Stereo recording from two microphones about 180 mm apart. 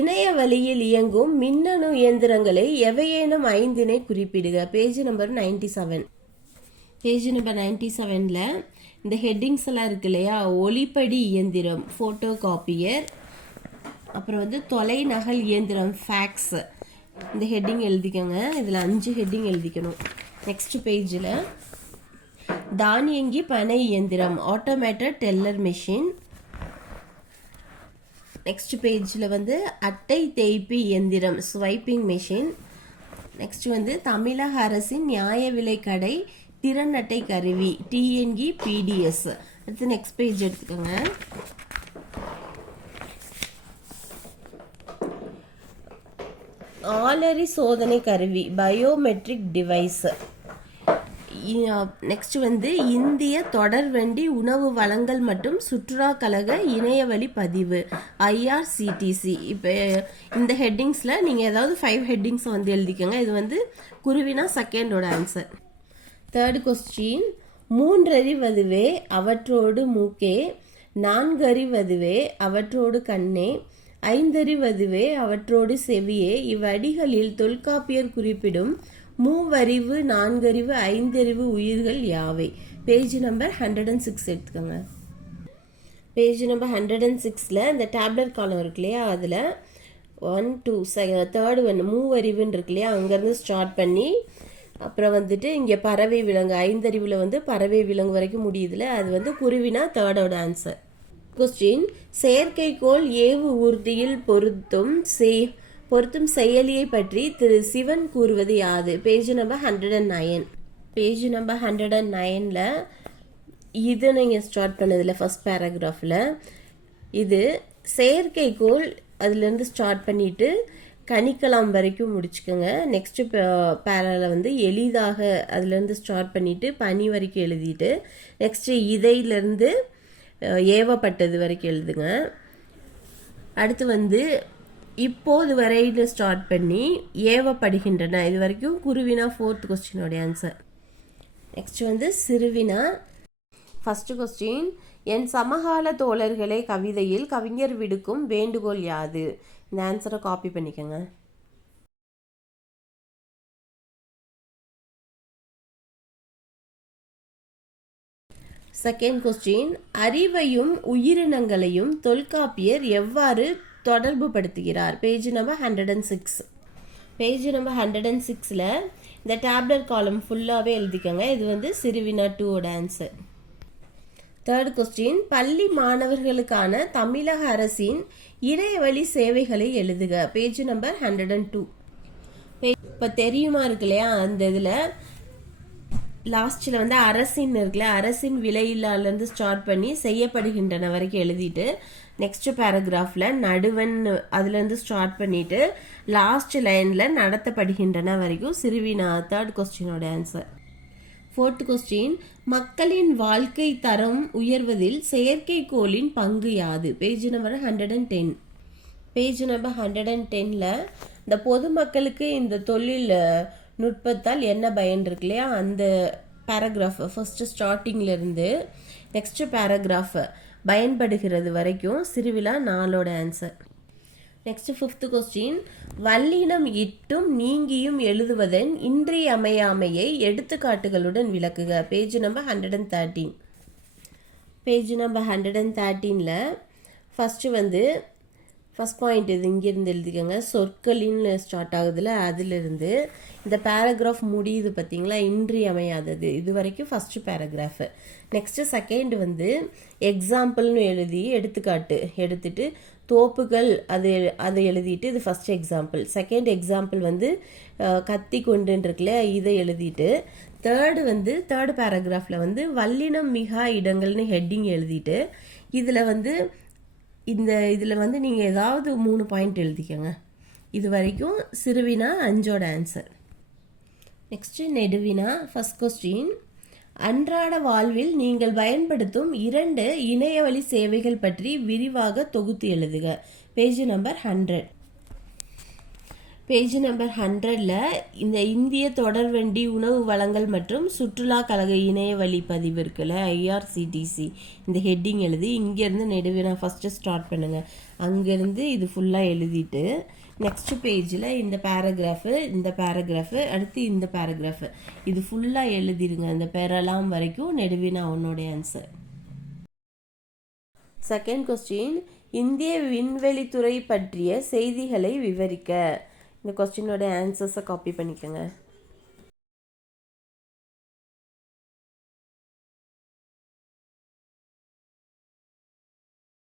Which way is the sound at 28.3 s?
50° right (ahead or behind).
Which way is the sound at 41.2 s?
60° right (ahead or behind).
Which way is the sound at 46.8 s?
30° right (ahead or behind).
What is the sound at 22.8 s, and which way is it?
Speech, 40° right (ahead or behind).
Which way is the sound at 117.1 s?
45° right (ahead or behind).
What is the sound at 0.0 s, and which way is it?
A woman's voice, 40° right (ahead or behind).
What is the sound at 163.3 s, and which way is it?
A woman's voice, 45° right (ahead or behind).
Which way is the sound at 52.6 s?
90° right.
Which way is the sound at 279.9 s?
45° right (ahead or behind).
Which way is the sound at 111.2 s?
35° right (ahead or behind).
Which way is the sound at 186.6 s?
40° right (ahead or behind).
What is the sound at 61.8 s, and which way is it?
A woman's voice, 90° right.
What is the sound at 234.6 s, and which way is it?
A woman's voice, 35° right (ahead or behind).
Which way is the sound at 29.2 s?
50° right (ahead or behind).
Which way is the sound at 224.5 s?
45° right (ahead or behind).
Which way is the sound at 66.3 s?
50° right (ahead or behind).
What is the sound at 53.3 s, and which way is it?
A woman's voice, 45° right (ahead or behind).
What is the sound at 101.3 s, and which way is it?
Speech, 45° right (ahead or behind).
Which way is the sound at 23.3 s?
40° right (ahead or behind).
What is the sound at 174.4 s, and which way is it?
A woman's voice, 45° right (ahead or behind).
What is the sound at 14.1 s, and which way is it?
A woman's voice, 50° right (ahead or behind).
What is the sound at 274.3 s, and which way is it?
A woman's voice, 45° right (ahead or behind).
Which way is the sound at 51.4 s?
45° right (ahead or behind).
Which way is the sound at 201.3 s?
45° right (ahead or behind).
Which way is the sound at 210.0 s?
35° right (ahead or behind).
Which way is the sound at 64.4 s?
90° right.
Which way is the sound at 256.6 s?
40° right (ahead or behind).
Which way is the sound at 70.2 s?
40° right (ahead or behind).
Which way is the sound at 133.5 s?
55° right (ahead or behind).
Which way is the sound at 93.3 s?
45° right (ahead or behind).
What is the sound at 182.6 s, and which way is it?
Speech, 35° right (ahead or behind).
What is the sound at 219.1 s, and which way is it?
A woman's voice, 45° right (ahead or behind).